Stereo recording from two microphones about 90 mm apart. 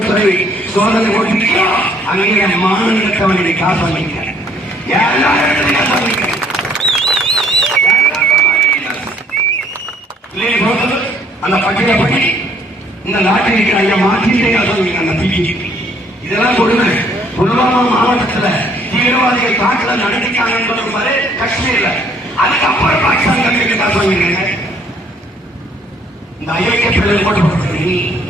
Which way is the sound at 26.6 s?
15° left (ahead or behind).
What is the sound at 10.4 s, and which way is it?
Horse, 15° left (ahead or behind).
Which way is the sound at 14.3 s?
15° left (ahead or behind).